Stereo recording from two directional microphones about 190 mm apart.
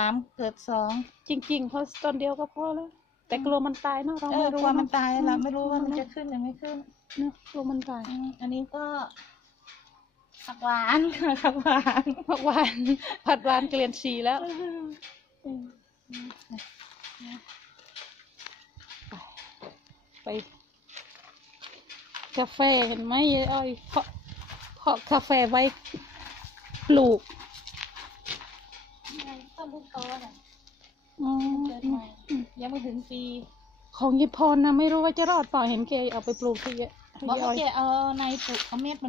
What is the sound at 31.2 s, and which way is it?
A woman's voice, 20° right (ahead or behind).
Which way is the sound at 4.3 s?
40° left (ahead or behind).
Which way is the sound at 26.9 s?
25° right (ahead or behind).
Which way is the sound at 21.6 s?
25° right (ahead or behind).